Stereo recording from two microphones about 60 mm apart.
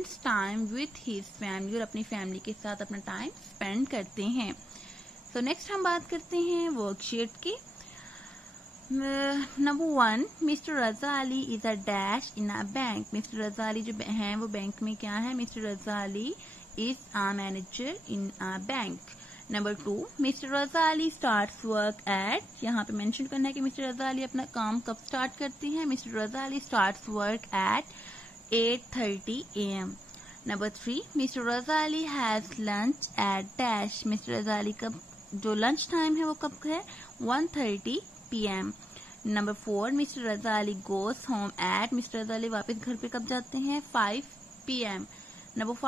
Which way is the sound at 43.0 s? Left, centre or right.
Left.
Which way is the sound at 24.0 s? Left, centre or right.
Centre.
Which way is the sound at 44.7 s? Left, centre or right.
Centre.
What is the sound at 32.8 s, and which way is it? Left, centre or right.
Speech, left.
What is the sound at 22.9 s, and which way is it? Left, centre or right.
Speech, left.